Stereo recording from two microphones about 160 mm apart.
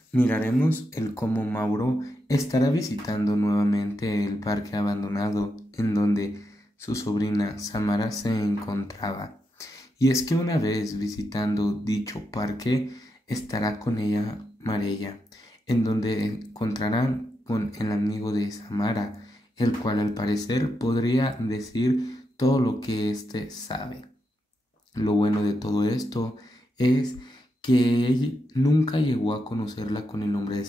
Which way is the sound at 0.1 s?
10° left (ahead or behind).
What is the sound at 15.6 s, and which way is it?
Speech, 25° left (ahead or behind).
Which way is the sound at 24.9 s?
25° left (ahead or behind).